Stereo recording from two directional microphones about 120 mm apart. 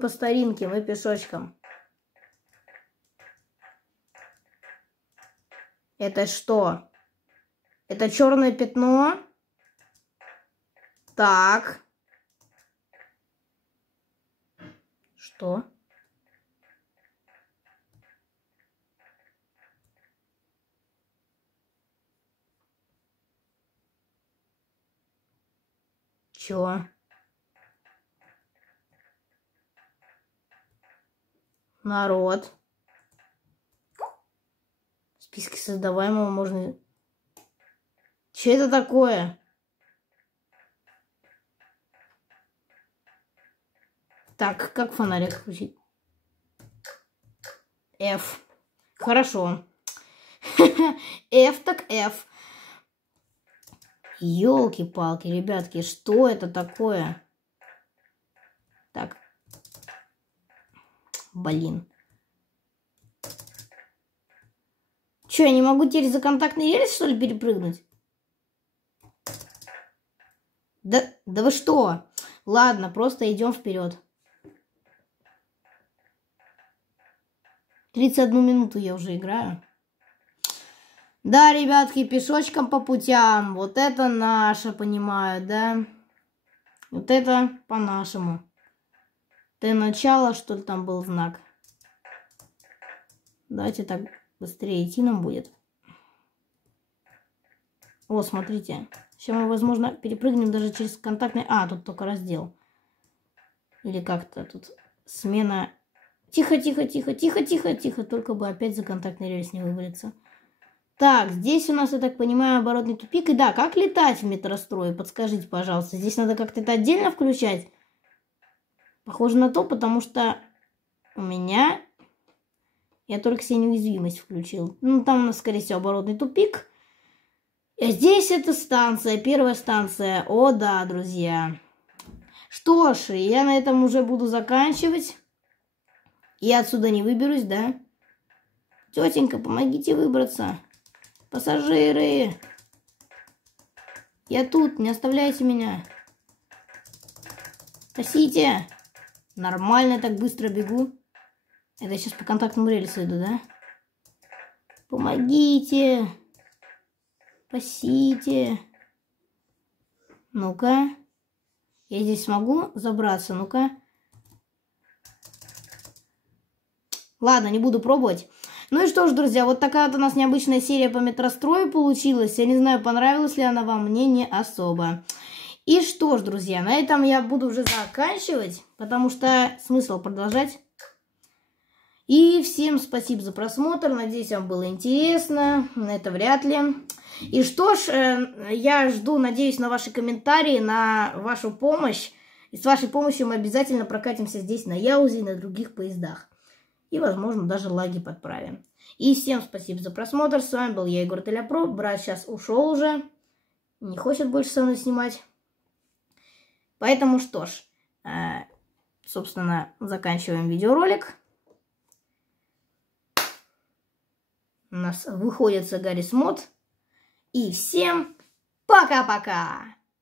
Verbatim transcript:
По старинке мы пешочком. Это что? Это черное пятно? Так. Что? Чё? Народ. Списки создаваемого можно... Че это такое? Так, как фонарик включить? F. Хорошо. F так F. Ёлки-палки, ребятки, что это такое? Так. Блин. Че, я не могу теперь за контактный рельс, что ли, перепрыгнуть? Да, да вы что? Ладно, просто идем вперед. тридцать одну минуту я уже играю. Да, ребятки, пешочком по путям. Вот это наше, понимаю, да? Вот это по-нашему. Т начало, что ли, там был знак. Давайте так быстрее идти нам будет. О, смотрите. Сейчас мы, возможно, перепрыгнем даже через контактный... А, тут только раздел. Или как-то тут смена... Тихо, тихо, тихо, тихо, тихо, тихо. Только бы опять за контактный рельс не вывалиться. Так, здесь у нас, я так понимаю, оборотный тупик. И да, как летать в метрострое? Подскажите, пожалуйста. Здесь надо как-то это отдельно включать. Похоже на то, потому что у меня... Я только себе неуязвимость включил. Ну, там у нас, скорее всего, оборотный тупик. А здесь это станция, первая станция. О, да, друзья. Что ж, я на этом уже буду заканчивать. Я отсюда не выберусь, да? Тетенька, помогите выбраться. Пассажиры. Я тут, не оставляйте меня. Спасите. Нормально так быстро бегу. Это я сейчас по контактному рельсу иду, да? Помогите. Спасите. Ну-ка. Я здесь смогу забраться, ну-ка. Ладно, не буду пробовать. Ну и что ж, друзья, вот такая вот у нас необычная серия по метрострою получилась. Я не знаю, понравилась ли она вам, мне не особо. И что ж, друзья, на этом я буду уже заканчивать, потому что смысл продолжать. И всем спасибо за просмотр, надеюсь, вам было интересно, это вряд ли. И что ж, я жду, надеюсь, на ваши комментарии, на вашу помощь. И с вашей помощью мы обязательно прокатимся здесь на Яузе и на других поездах. И, возможно, даже лаги подправим. И всем спасибо за просмотр. С вами был я, Егор Теляпро. Брат сейчас ушел уже. Не хочет больше со мной снимать. Поэтому что ж, э, собственно, заканчиваем видеоролик. У нас выходит Гаррис Мод. И всем пока-пока!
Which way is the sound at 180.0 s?
65° left (ahead or behind).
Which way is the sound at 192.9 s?
20° left (ahead or behind).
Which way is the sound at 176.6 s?
40° left (ahead or behind).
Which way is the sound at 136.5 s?
75° left (ahead or behind).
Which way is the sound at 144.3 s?
90° left.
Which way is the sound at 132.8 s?
55° left (ahead or behind).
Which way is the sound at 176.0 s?
65° left (ahead or behind).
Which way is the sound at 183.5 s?
30° left (ahead or behind).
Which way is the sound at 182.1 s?
50° left (ahead or behind).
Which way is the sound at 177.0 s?
25° left (ahead or behind).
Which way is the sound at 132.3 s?
35° left (ahead or behind).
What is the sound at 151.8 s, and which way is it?
Speech, 70° left (ahead or behind).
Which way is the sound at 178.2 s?
40° left (ahead or behind).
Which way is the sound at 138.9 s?
80° left.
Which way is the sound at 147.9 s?
90° left.